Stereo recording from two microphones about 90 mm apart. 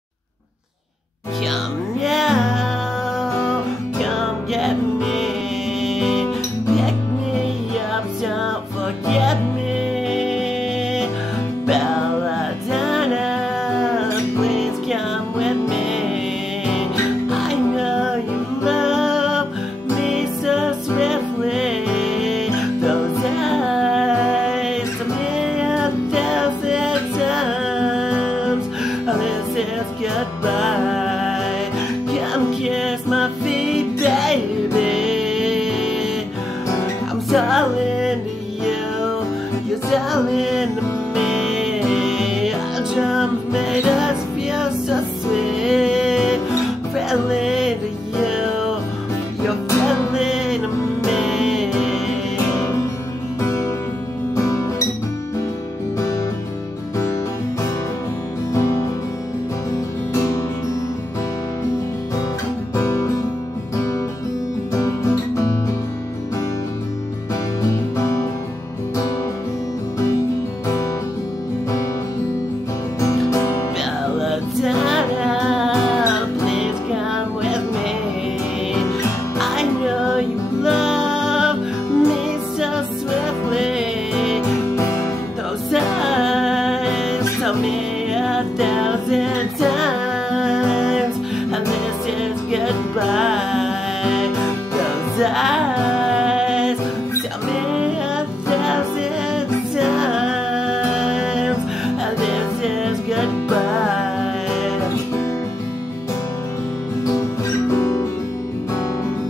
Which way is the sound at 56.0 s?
35° left (ahead or behind).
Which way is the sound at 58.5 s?
35° left (ahead or behind).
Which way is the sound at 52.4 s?
35° left (ahead or behind).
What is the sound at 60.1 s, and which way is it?
Music, 35° left (ahead or behind).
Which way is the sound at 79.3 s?
5° right (ahead or behind).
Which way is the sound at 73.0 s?
35° left (ahead or behind).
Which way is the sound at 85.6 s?
5° right (ahead or behind).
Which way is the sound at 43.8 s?
5° right (ahead or behind).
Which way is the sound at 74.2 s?
5° right (ahead or behind).